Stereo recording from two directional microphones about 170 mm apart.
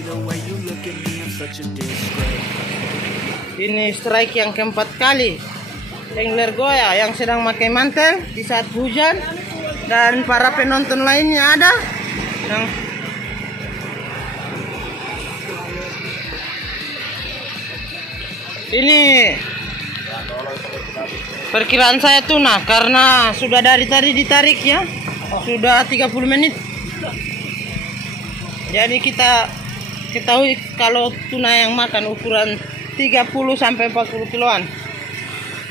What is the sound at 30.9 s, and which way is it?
Speech, 40° left (ahead or behind).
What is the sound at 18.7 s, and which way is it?
Speech, 20° left (ahead or behind).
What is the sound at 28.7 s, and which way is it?
Speech, 20° left (ahead or behind).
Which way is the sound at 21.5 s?
5° left (ahead or behind).